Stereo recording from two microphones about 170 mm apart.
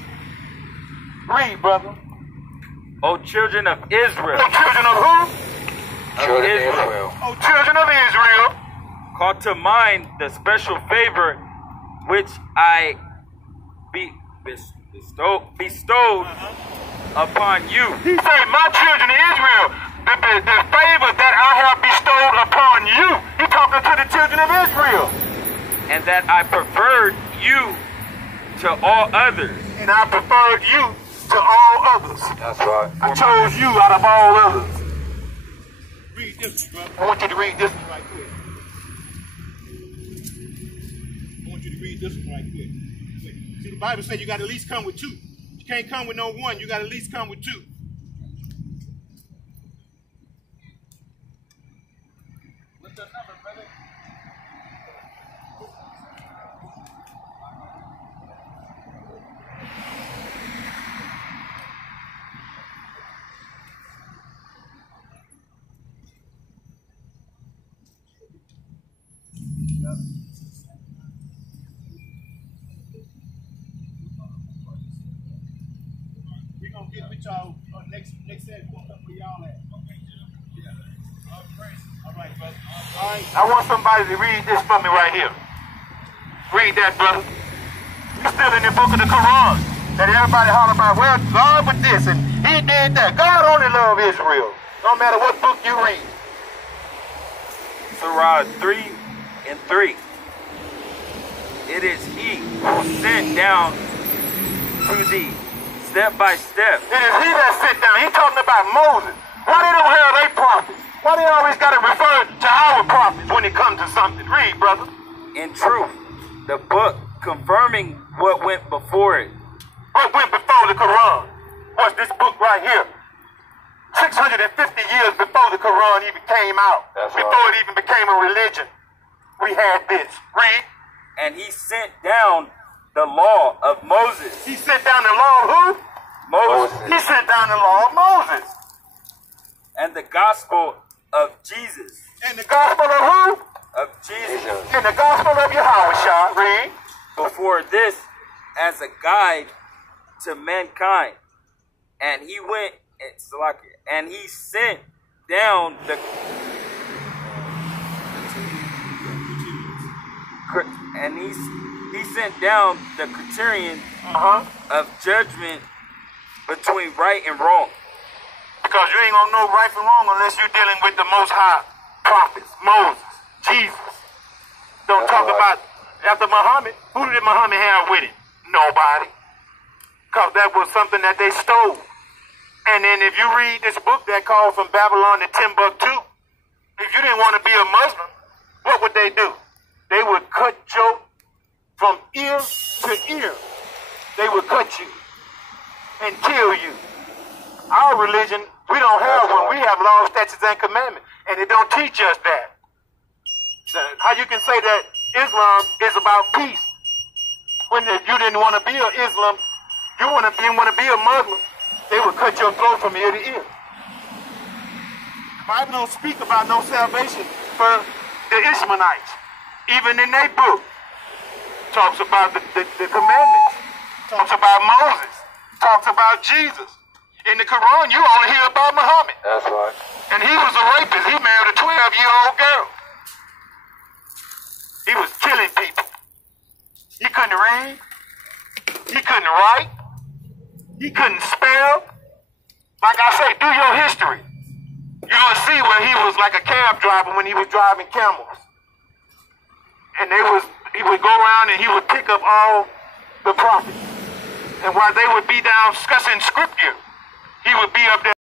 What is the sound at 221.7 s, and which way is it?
Speech, 10° right (ahead or behind).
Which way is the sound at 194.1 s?
5° right (ahead or behind).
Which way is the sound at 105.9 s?
Centre (ahead or behind).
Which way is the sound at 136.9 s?
15° right (ahead or behind).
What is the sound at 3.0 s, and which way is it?
Speech, 5° right (ahead or behind).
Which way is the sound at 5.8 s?
90° right.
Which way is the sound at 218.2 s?
15° right (ahead or behind).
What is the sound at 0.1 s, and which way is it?
Vehicle, 90° right.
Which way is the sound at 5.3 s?
90° right.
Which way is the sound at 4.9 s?
10° right (ahead or behind).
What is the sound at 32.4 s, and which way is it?
Speech, 5° left (ahead or behind).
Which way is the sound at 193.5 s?
90° right.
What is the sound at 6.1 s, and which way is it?
Speech, centre (ahead or behind).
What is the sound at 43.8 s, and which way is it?
Speech, 5° right (ahead or behind).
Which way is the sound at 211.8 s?
5° right (ahead or behind).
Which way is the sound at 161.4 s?
40° right (ahead or behind).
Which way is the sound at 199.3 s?
10° right (ahead or behind).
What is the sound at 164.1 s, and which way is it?
Speech, 15° right (ahead or behind).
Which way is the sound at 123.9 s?
15° right (ahead or behind).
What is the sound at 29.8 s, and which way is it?
A man's voice, 15° right (ahead or behind).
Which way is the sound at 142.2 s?
20° right (ahead or behind).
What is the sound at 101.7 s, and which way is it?
Speech, centre (ahead or behind).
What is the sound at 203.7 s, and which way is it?
Speech, 5° right (ahead or behind).